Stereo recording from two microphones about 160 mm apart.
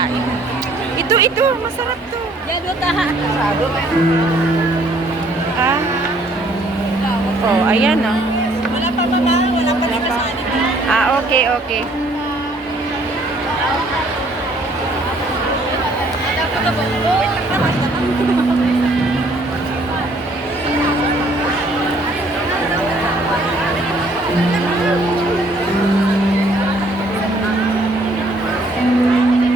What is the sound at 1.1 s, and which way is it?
Speech, 20° right (ahead or behind).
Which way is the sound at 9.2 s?
45° left (ahead or behind).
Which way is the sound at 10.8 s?
5° left (ahead or behind).